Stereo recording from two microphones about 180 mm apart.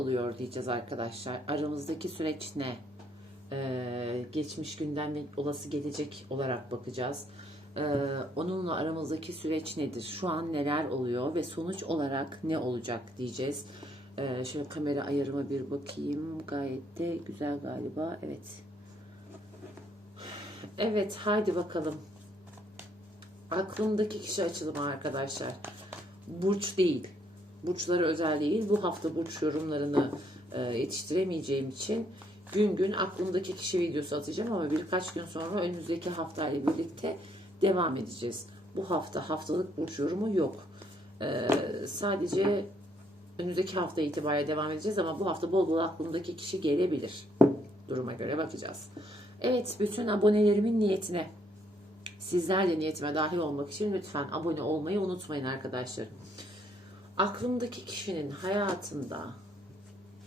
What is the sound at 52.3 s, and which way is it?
A woman's voice, 30° right (ahead or behind).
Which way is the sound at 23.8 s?
25° right (ahead or behind).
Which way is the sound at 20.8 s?
25° right (ahead or behind).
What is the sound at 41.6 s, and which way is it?
Speech, 25° right (ahead or behind).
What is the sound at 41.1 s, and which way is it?
Burping, 30° right (ahead or behind).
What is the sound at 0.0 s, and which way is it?
Speech, 30° right (ahead or behind).